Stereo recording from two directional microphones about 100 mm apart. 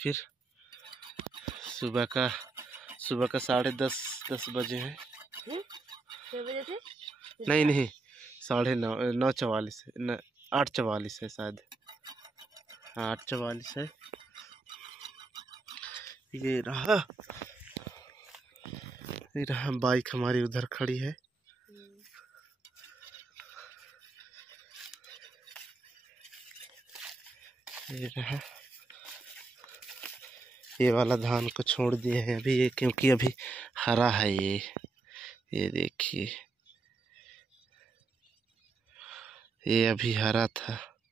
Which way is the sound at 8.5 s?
5° right (ahead or behind).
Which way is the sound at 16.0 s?
25° left (ahead or behind).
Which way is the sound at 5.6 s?
45° right (ahead or behind).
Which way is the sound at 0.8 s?
50° right (ahead or behind).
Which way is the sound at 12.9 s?
5° left (ahead or behind).